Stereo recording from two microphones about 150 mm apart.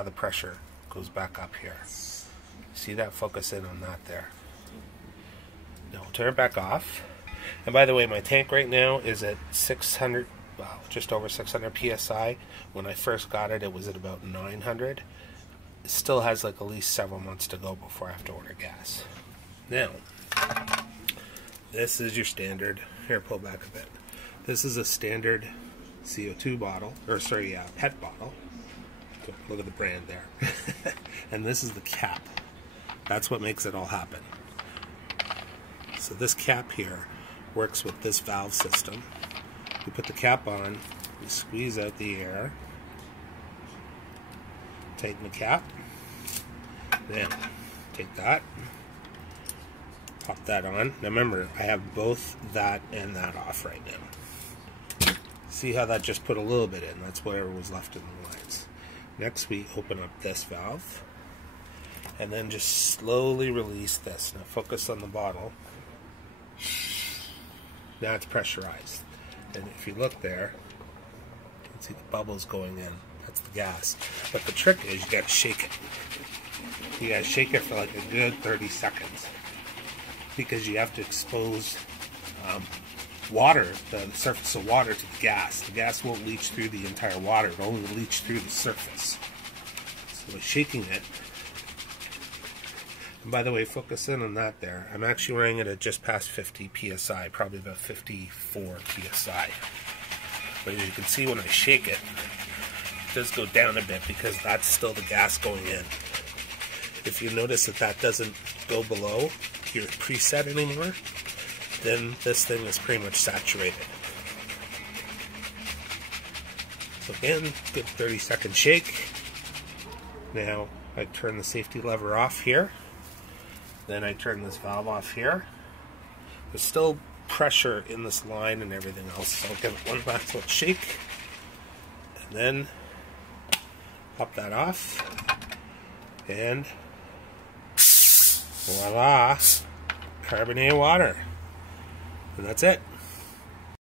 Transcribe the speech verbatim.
the pressure goes back up here. See that? Focus in on that there. Now turn it back off. And by the way, my tank right now is at six hundred, well, just over six hundred P S I. When I first got it, it was at about nine hundred. It still has like at least several months to go before I have to order gas. Now, this is your standard, here, pull back a bit. This is a standard C O two bottle, or sorry, yeah, P E T bottle. Look at the brand there. And this is the cap. That's what makes it all happen. So this cap here works with this valve system. We put the cap on, we squeeze out the air, tighten the cap, then take that, pop that on. Now remember, I have both that and that off right now. See how that just put a little bit in? That's whatever was left in the lines. Next we open up this valve, and then just slowly release this. Now focus on the bottle. Now it's pressurized. And if you look there, you can see the bubbles going in. That's the gas. But the trick is you gotta shake it. You gotta shake it for like a good thirty seconds. Because you have to expose um, water, the surface of water, to the gas. The gas won't leach through the entire water, it only will leach through the surface. So by shaking it, and by the way, focus in on that there. I'm actually running it at just past fifty P S I, probably about fifty-four P S I. But as you can see, when I shake it, it does go down a bit because that's still the gas going in. If you notice that that doesn't go below your preset anymore, then this thing is pretty much saturated. So again, good thirty second shake. Now I turn the safety lever off here. Then I turn this valve off here. There's still pressure in this line and everything else, so I'll give it one last little shake. And then pop that off. And voila, carbonated water. And that's it.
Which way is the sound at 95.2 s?
45° left (ahead or behind).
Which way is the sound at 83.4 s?
65° left (ahead or behind).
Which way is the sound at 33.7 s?
35° left (ahead or behind).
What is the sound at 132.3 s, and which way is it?
Speech, 50° left (ahead or behind).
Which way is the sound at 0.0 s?
30° left (ahead or behind).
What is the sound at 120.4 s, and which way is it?
Speech, 70° left (ahead or behind).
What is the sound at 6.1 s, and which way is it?
Speech, 30° left (ahead or behind).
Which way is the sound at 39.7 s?
60° left (ahead or behind).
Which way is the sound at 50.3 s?
50° left (ahead or behind).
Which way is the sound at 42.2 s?
50° left (ahead or behind).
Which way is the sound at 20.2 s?
20° left (ahead or behind).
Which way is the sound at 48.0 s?
55° left (ahead or behind).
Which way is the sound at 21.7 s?
40° left (ahead or behind).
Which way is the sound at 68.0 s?
55° left (ahead or behind).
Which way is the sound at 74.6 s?
50° left (ahead or behind).